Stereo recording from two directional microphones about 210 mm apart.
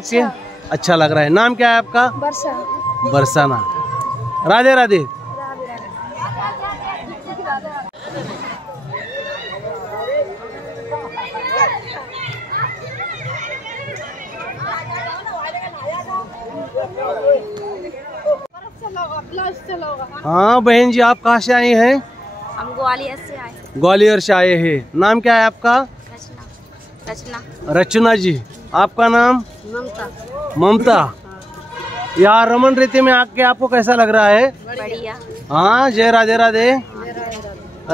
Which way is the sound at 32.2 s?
5° right (ahead or behind).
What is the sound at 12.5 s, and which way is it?
Children playing, 45° right (ahead or behind).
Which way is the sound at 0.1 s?
Centre (ahead or behind).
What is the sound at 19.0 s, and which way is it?
Speech, 35° left (ahead or behind).